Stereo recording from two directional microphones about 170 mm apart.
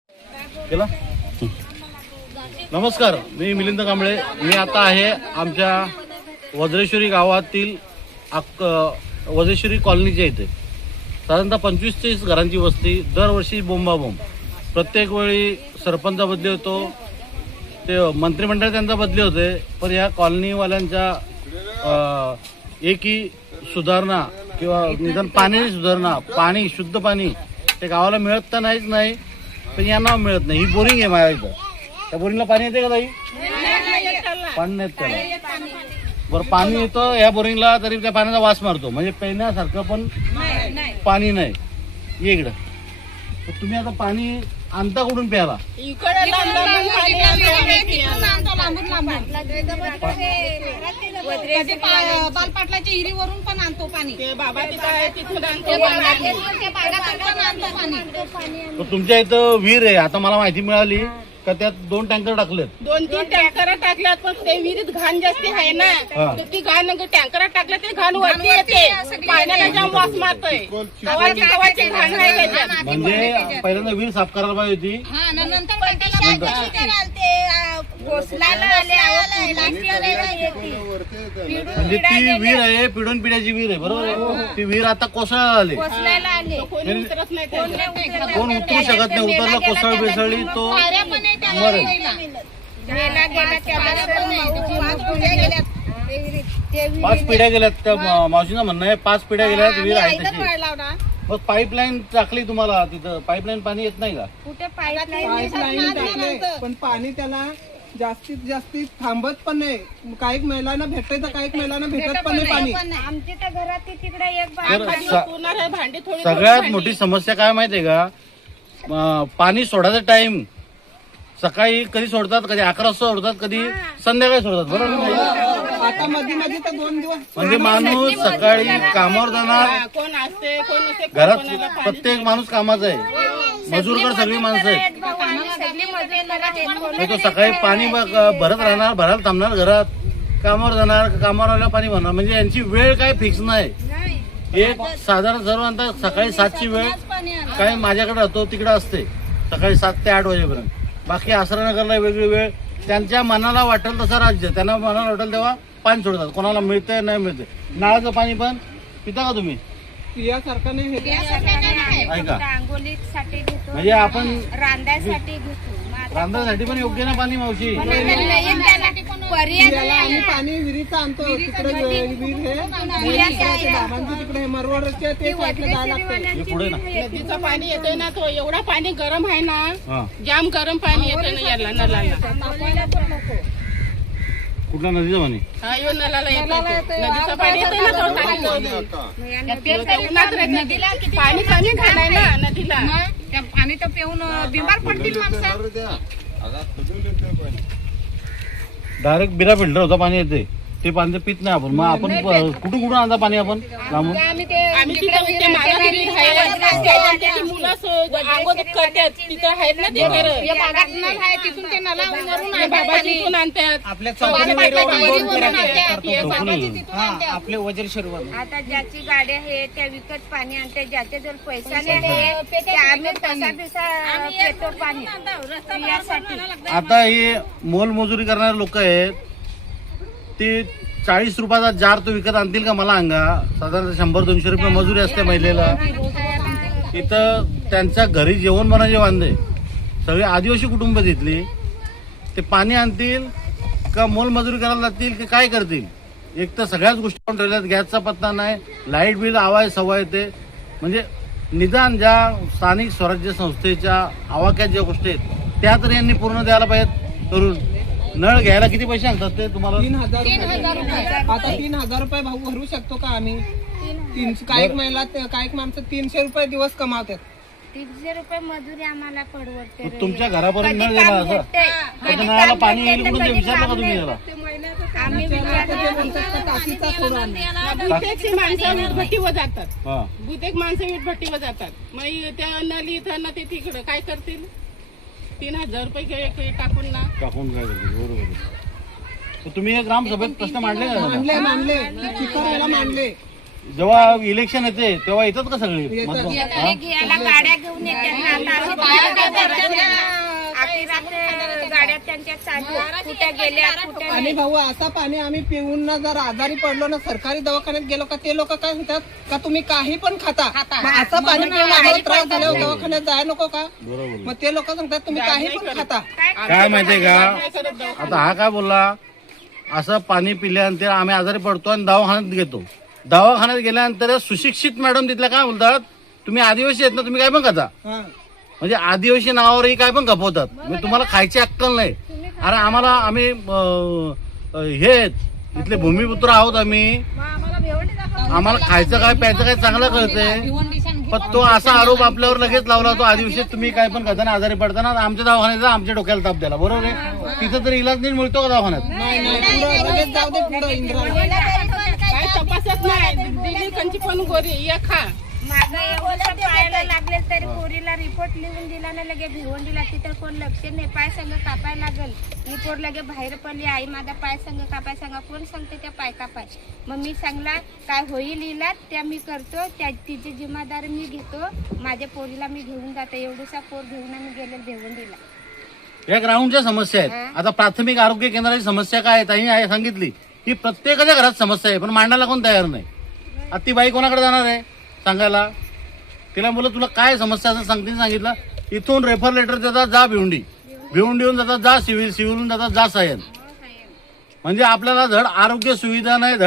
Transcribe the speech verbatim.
केला नमस्कार, मी मिलिंद कांबळे. मी आता आहे आमच्या वज्रेश्वरी गावातील अक वज्रेश्वरी कॉलनीच्या इथे. साधारणतः पंचवीस तीस घरांची वस्ती. दरवर्षी बोंबाबोंब. प्रत्येक वेळी सरपंच बदली होतो, ते मंत्रिमंडळ त्यांचा बदली होते, पण या कॉलनीवाल्यांच्या एकही सुधारणा किंवा निदान पाणी सुधारणा, पाणी शुद्ध पाणी ते गावाला मिळत तर नाहीच नाही, पण यांना मिळत नाही. ही बोरिंग आहे माझ्या इथं. त्या बोरिंगला पाणी येते का ताई? पाणी नाही त्याला. बरं, पाणी येतं या बोरिंगला, तरी त्या पाण्याचा वास मारतो, म्हणजे पिण्यासारखं पण पाणी नाही. ये इकडं. तुम्ही आता पाणी आणता कुठून प्यायला? बालपाटलाच्या हिरीवरून पण आणतो पाणी. तुमच्या इथं विहीर आहे, आता मला माहिती मिळाली का त्यात दोन टँकर टाकलेत. दोन तीन टँकर टाकल्यात, पण ते विहिरीत घाण जास्ती आहे ना, तर ती घाण टँकर टाकलं ते घाण वरती येते, पाण्याला जाम वास मारतोय. गव्हाची गव्हाची घाण आहे त्याच्यात. म्हणजे पहिल्यांदा विहीर साफ करायला पाहिजे होती. म्हणजे ती विहीर आहे, पिढून पिढ्याची विहीर आहे, बरोबर. ती विहीर आता कोसळायला आली, कोण उतरू शकत नाही. उतरला कोसळ बेसळली तो मरेल. पाच पिढ्या गेल्यात. त्या मावशीनं म्हणणं आहे पाच पिढ्या गेल्यात, विहीर आहे तशी. मग पाईपलाईन टाकली तुम्हाला तिथं, पाईपलाईन पाणी येत नाही का? कुठे पाईपलाईन, पण पाणी त्याला जास्तीत जास्ती थांबत पण नाही. काही महिलांना भेटत तर काही महिलांना भेटत पण नाही पाणी. आमच्या घरात तिकडे एक सगळ्यात मोठी समस्या काय माहितीये का? पाणी सोडायचा टाइम सकाळी कधी सोडतात, कधी अकरा वाजता सोडतात, कधी संध्याकाळी सोडतात, बरोबर. आता मध्ये मध्ये तर दोन दिवस म्हणजे माणूस सकाळी कामावर जाणार, घरात प्रत्येक माणूस कामाचा आहे, मजूरकर सगळी माणसं आहेत. तो सकाळी पाणी भरत राहणार, भरायला थांबणार, घरात कामावर जाणार, कामावर आल्यावर पाणी भरणार. म्हणजे यांची वेळ काय फिक्स नाही. एक साधारण सर्वांना सकाळी सातची वेळ काही माझ्याकडे राहतो तिकडे असते, सकाळी सात ते आठ वाजेपर्यंत. बाकी आसरानगरला वेगळी वेळ. त्यांच्या मनाला वाटेल तसं राज्य, त्यांना मनाला वाटेल तेव्हा पाणी सोडतात. कोणाला मिळतंय नाही मिळतंय. नळाचं पाणी पण पिता का तुम्ही? पियासारखं नाही ऐका, म्हणजे आपण रांधासाठी रांधासाठी पण योग्य ना पाणी मावशी? आम्ही पाणी विहिरीचं आणतो, तिकडे विहीर आहे बाबांची, तिकडे मरवडचे ते साईडला जायला लागतं. पुढे ना नदीचं पाणी येतंय ना, तो एवढा पाणी गरम आहे ना, जाम गरम पाणी येतं ना याला नळाला. कुठला नदीचं पाणी? हा, यो नळाला येतो, नदीचं पाणी येतं ना. नदीला पाणी कमी घालाय ना नदीला, पाणी तर पिऊन बिमार पडतील माणसं. डायरेक्ट बिना फिल्टर होता पाणी येते ते पाणी पित नाही आपण. मग आपण कुठून कुठून आणता पाणी आपण लांबून? आपले वजीर शिरवळ आता ज्याची गाडी आहे त्या विकत पाणी आणते, ज्याचे जर पैसा नाही आम्ही पंधरा दिवसा पेट्रोल पाणी यासाठी. आता हे मोलमजुरी करणारे लोक आहेत ते चाळीस रुपयाचा जार तो विकत आणतील का मला सांगा? साधारण शंभर दोनशे रुपये मजुरी असते महिलेला. इथं त्यांच्या घरी जेवण बनायचे वांदे, सगळे आदिवासी कुटुंब तिथली. ते पाणी आणतील का मोलमजुरी करायला जातील की काय करतील? एक तर सगळ्याच गोष्टी पण ठेवल्यात, गॅसचा पत्ता नाही, लाईट बिल आवाज सवा येते. म्हणजे निदान ज्या स्थानिक स्वराज्य संस्थेच्या आवाक्यात ज्या गोष्टी आहेत त्या तरी यांनी पूर्ण द्यायला पाहिजेत करून. नळ घ्यायला किती पैसे सांगतात ते तुम्हाला? तीन हजार रुपये. आता तीन हजार रुपये भाऊ भरू शकतो का आम्ही? तीन काही महिला काही माणसं तीनशे रुपये दिवस कमावतात. तीनशे रुपये मजुरी आम्हाला परवडते. तुमच्या घरापर्यंत नळ गेला असं नळाला पाणी येईल म्हणून ते विचारलं का तुम्ही? जरा आम्ही गुतेक माणसं वीटभट्टीवर जातात, गुतेक माणसं वीटभट्टीवर जातात. मग त्या नली इथं ना ते तिकडं काय करतील? तीन हजार रुपये टाकून ना टाकून काय करतील? बरोबर. तुम्ही हे ग्रामसभेत प्रश्न मांडले का? मांडले. जेव्हा इलेक्शन येते तेव्हा येतात का सगळे? गाड्या घेऊन येतात, गाड्या त्यांच्या कुठे गेल्या कुठे. आणि भाऊ असा पाणी आम्ही पिऊन ना जर आजारी पडलो ना सरकारी दवाखान्यात गेलो का ते लोक काय म्हणतात का तुम्ही काही पण खाता, असं पाणी पिऊन आम्हाला त्रास झाल्यावर दवाखान्यात जाय नको का? मग ते लोक सांगतात तुम्ही काही पण खाता. काय माहितीये का आता हा काय बोलला, असं पाणी पिल्यानंतर आम्ही आजारी पडतो आणि दवाखान्यात घेतो. दवाखान्यात गेल्यानंतर सुशिक्षित मॅडम तिथल्या काय बोलतात, तुम्ही आदिवासी आहेत ना तुम्ही काय पण खाता. म्हणजे आदिवासी नावावरही काय पण खपवतात. म्हणजे तुम्हाला खायची अक्कल नाही. अरे आम्हाला आम्ही हे इथले भूमिपुत्र आहोत आम्ही, आम्हाला खायचं काय प्यायचं काय चांगलं कळतंय. पण तो असा आरोप आपल्यावर लगेच लावला तो आदिवासी तुम्ही काय पण खाता ना आजारी पडताना आमच्या दवाखान्यात आमच्या डोक्याला ताप द्याला. बरोबर आहे. तिथं तर इलाज नाही मिळतो का दवाखान्यात? काय तपासत नाही पण गोरी या खा पायाला लागले तरी पोरीला रिपोर्ट लिहून दिला ना लगे भिवंडीला. तिथं कोण लक्ष नाही. पाय संग कापाय लागल रिपोर्ट लगे बाहेर पडली. आई माझा पाय संग कापाय सांगा कोण सांगते त्या पाय कापाय. मग मी सांगला काय होईल इलाज त्या मी करतो, त्या तिची जिम्मेदारी मी घेतो. माझ्या पोरीला मी घेऊन जाते. एवढूसा पोर घेऊन आम्ही गेले भिवंडीला. या ग्राउंडच्या समस्या आहेत. आता प्राथमिक आरोग्य केंद्राची समस्या काय आहे सांगितली की प्रत्येकाच्या घरात समस्या आहे पण मांडायला कोण तयार नाही. आता ती बाई कोणाकडे जाणार आहे सांगायला? तिला बोल तुला काय समस्या असं सांगते सांगितलं. इथून रेफर लेटर देतात जा भिवंडी, भिवंडीहून जातात जा सिव्हिल, सिव्हिलहून जातात जा सायन. म्हणजे आपल्याला धड आरोग्य सुविधा नाही,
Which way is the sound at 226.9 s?
20° left (ahead or behind).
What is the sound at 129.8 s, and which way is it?
Speech, 40° right (ahead or behind).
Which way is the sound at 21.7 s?
20° right (ahead or behind).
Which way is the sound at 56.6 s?
5° right (ahead or behind).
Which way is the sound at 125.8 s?
40° right (ahead or behind).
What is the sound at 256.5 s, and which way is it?
Speech, 15° left (ahead or behind).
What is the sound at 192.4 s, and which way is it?
A woman's voice, 40° left (ahead or behind).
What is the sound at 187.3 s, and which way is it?
A woman's voice, 25° left (ahead or behind).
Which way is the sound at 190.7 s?
40° left (ahead or behind).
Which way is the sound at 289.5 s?
45° left (ahead or behind).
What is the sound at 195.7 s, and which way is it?
A woman's voice, 20° right (ahead or behind).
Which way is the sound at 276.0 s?
50° right (ahead or behind).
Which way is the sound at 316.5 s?
60° left (ahead or behind).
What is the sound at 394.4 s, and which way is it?
Speech, 20° left (ahead or behind).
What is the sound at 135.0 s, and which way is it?
A woman's voice, 25° right (ahead or behind).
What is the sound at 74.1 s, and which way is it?
A man's voice, 35° left (ahead or behind).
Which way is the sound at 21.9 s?
Centre (ahead or behind).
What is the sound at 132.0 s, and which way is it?
Speech, 20° left (ahead or behind).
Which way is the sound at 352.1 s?
35° right (ahead or behind).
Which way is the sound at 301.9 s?
Centre (ahead or behind).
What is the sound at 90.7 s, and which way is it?
A woman's voice, 30° right (ahead or behind).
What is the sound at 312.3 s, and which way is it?
Speech, 5° right (ahead or behind).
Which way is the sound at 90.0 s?
20° left (ahead or behind).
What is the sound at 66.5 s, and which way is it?
A woman's voice, 10° right (ahead or behind).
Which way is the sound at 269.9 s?
90° left.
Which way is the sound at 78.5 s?
10° left (ahead or behind).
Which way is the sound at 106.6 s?
50° right (ahead or behind).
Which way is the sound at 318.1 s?
20° left (ahead or behind).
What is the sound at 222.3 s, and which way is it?
Speech, 15° right (ahead or behind).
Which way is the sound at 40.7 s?
10° left (ahead or behind).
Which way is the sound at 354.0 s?
15° right (ahead or behind).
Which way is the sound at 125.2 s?
15° right (ahead or behind).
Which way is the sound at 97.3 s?
25° left (ahead or behind).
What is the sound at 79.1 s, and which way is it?
A woman's voice, 5° right (ahead or behind).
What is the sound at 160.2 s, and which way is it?
Speech, 40° right (ahead or behind).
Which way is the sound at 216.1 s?
35° right (ahead or behind).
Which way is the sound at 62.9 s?
45° right (ahead or behind).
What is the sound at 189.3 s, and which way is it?
Speech, 50° left (ahead or behind).